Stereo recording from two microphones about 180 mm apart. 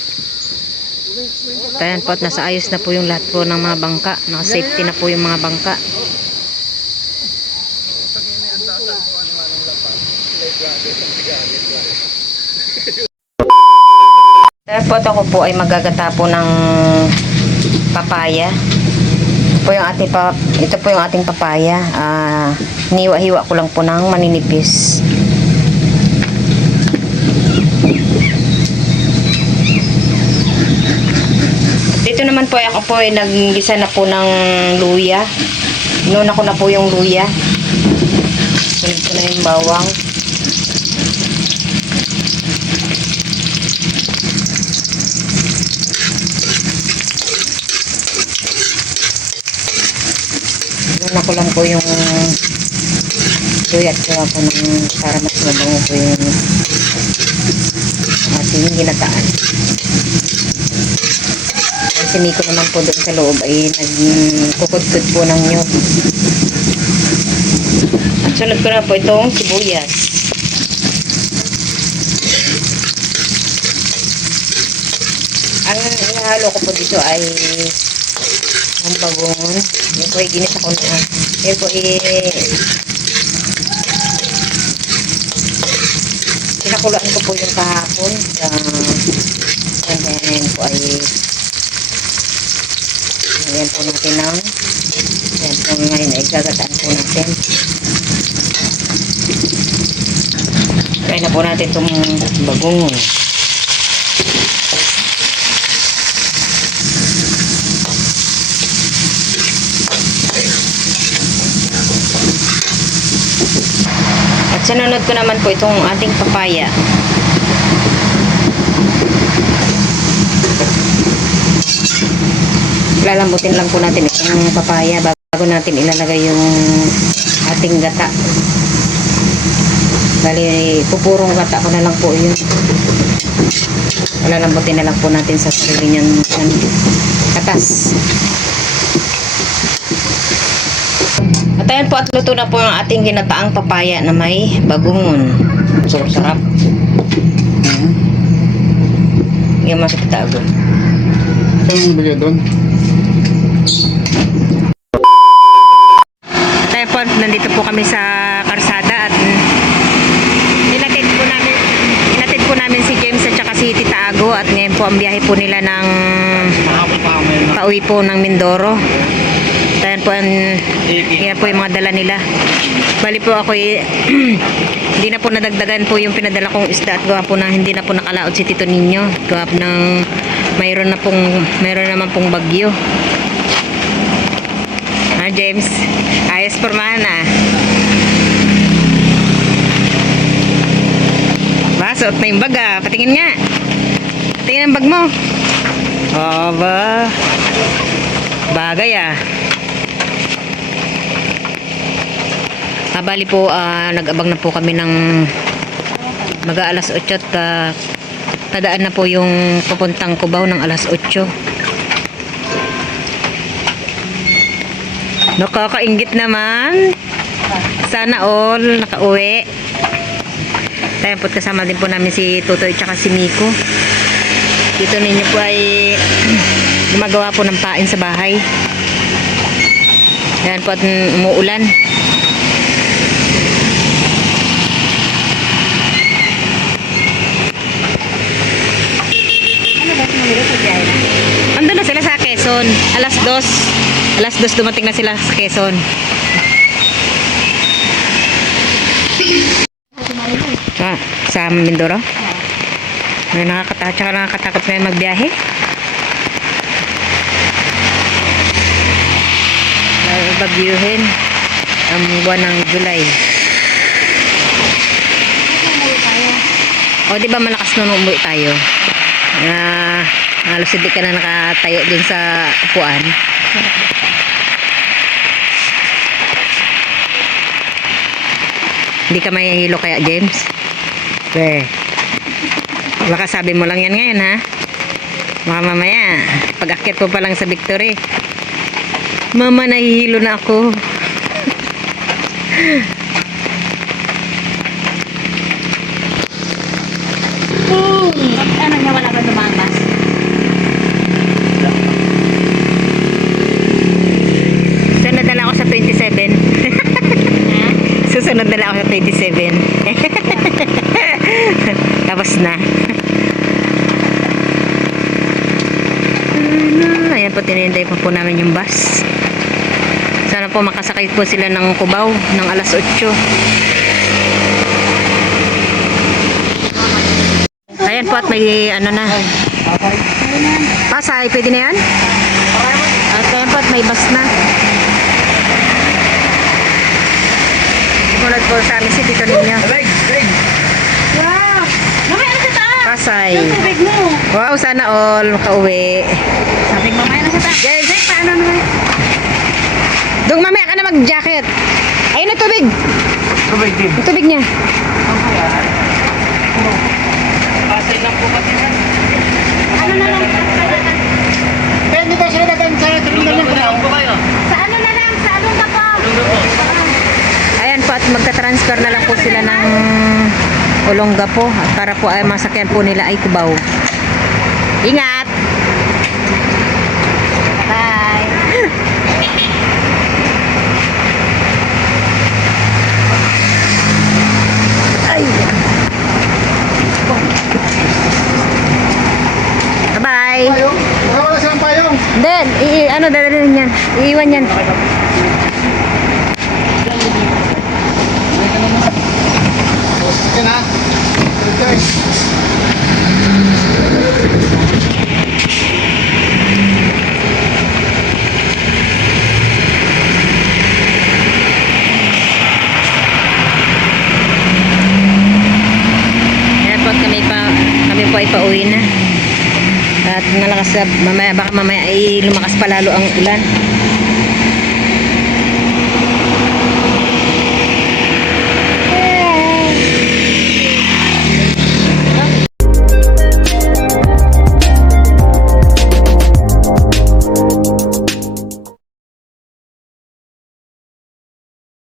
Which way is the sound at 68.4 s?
Centre (ahead or behind).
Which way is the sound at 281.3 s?
10° right (ahead or behind).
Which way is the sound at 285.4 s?
10° right (ahead or behind).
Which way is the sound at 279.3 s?
20° right (ahead or behind).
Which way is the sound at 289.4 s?
20° right (ahead or behind).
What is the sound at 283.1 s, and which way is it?
Speech, 15° right (ahead or behind).